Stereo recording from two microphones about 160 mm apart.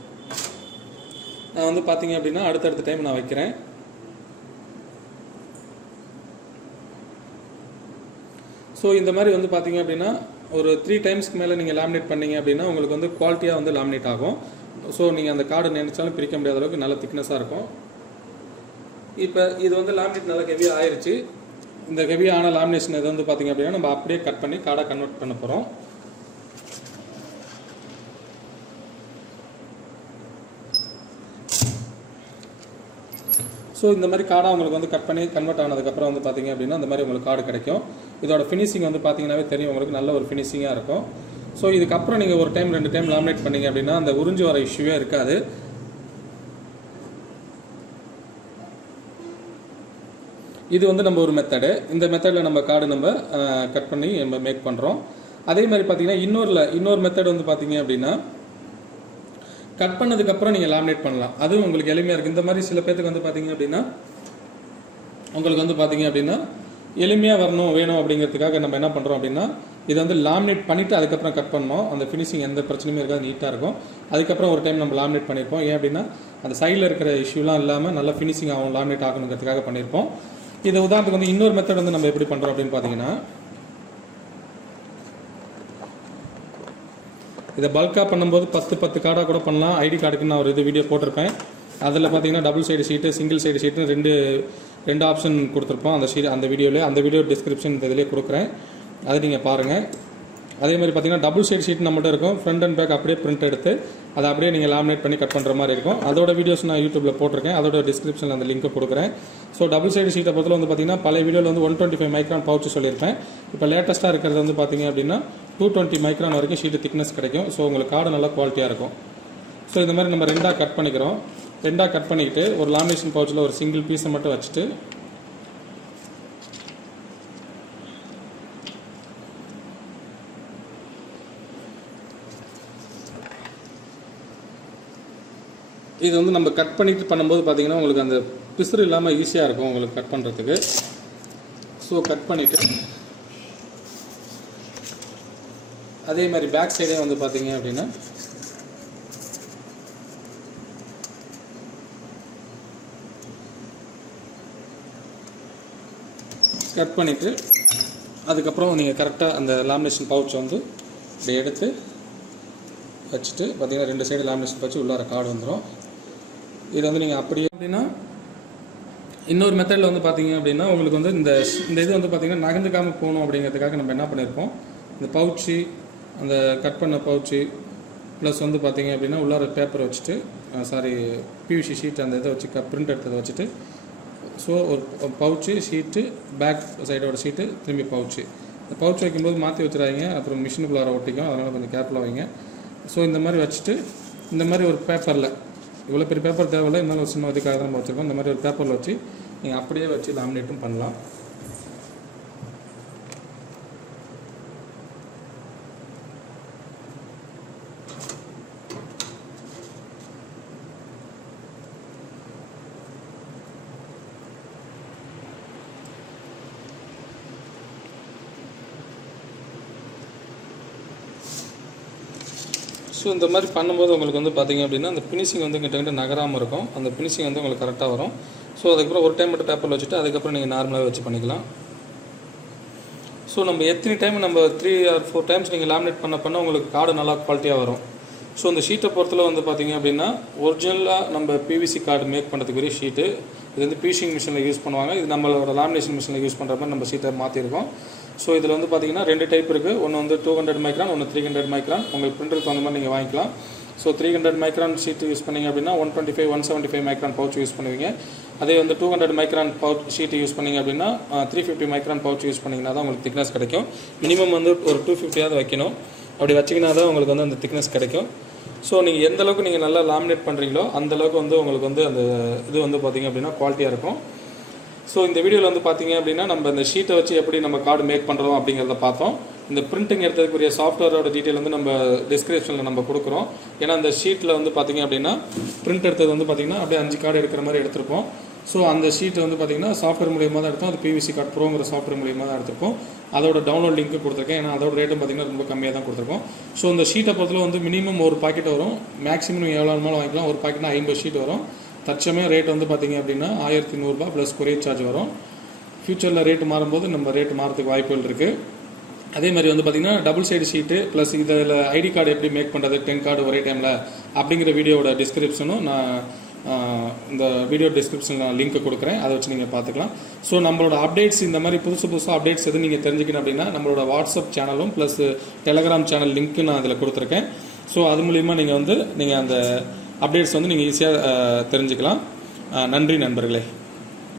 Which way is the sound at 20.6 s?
90° right.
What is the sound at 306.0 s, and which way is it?
A man's voice, 65° right (ahead or behind).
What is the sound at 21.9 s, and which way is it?
A man's voice, 50° right (ahead or behind).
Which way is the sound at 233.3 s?
25° right (ahead or behind).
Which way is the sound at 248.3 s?
25° right (ahead or behind).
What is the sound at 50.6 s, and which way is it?
A man's voice, 25° right (ahead or behind).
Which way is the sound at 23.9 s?
50° right (ahead or behind).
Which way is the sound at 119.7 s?
45° right (ahead or behind).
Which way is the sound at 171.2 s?
85° right.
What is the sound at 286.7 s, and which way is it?
A man's voice, 60° right (ahead or behind).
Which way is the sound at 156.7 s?
45° right (ahead or behind).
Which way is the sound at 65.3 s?
50° right (ahead or behind).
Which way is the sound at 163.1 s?
35° right (ahead or behind).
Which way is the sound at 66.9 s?
40° right (ahead or behind).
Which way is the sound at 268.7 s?
35° right (ahead or behind).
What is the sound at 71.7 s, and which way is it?
A man's voice, 40° right (ahead or behind).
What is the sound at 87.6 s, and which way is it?
A man's voice, 55° right (ahead or behind).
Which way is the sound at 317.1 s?
55° right (ahead or behind).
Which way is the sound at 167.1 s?
35° right (ahead or behind).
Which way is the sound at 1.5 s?
60° right (ahead or behind).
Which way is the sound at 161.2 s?
35° right (ahead or behind).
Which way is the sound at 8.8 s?
50° right (ahead or behind).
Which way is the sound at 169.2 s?
85° right.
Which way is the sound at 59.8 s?
40° right (ahead or behind).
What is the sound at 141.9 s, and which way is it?
A man's voice, 35° right (ahead or behind).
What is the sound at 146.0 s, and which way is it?
A man's voice, 35° right (ahead or behind).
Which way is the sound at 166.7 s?
40° right (ahead or behind).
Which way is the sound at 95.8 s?
45° right (ahead or behind).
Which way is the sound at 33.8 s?
45° right (ahead or behind).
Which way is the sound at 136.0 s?
40° right (ahead or behind).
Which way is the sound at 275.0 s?
20° right (ahead or behind).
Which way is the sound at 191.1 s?
60° right (ahead or behind).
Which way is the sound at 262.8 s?
35° right (ahead or behind).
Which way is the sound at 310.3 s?
65° right (ahead or behind).